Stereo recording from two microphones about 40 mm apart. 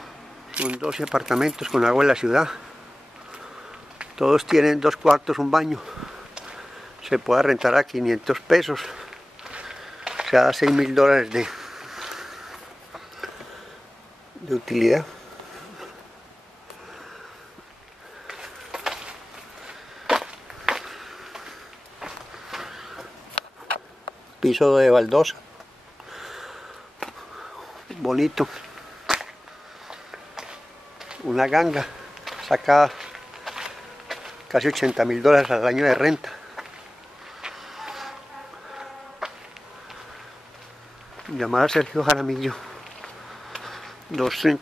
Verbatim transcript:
con dos apartamentos con agua en la ciudad. Todos tienen dos cuartos, un baño. Se puede rentar a quinientos pesos, o sea, seis mil dólares de, de utilidad. Piso de baldosa, bonito. Una ganga, saca casi ochenta mil dólares al año de renta. Llamar a Sergio Jaramillo, dos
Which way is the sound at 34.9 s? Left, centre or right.
Centre.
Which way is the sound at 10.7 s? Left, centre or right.
Centre.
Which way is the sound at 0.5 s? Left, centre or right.
Right.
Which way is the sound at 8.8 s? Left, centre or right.
Centre.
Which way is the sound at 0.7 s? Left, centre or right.
Centre.